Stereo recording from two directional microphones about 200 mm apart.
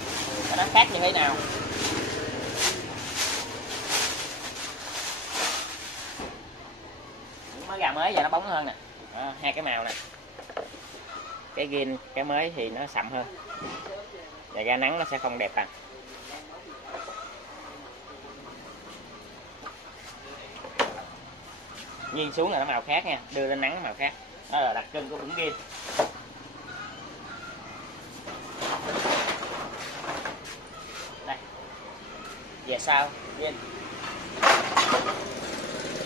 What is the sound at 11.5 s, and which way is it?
Speech, 40° right (ahead or behind).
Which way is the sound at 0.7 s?
25° right (ahead or behind).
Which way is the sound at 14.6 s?
35° right (ahead or behind).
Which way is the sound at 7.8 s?
15° right (ahead or behind).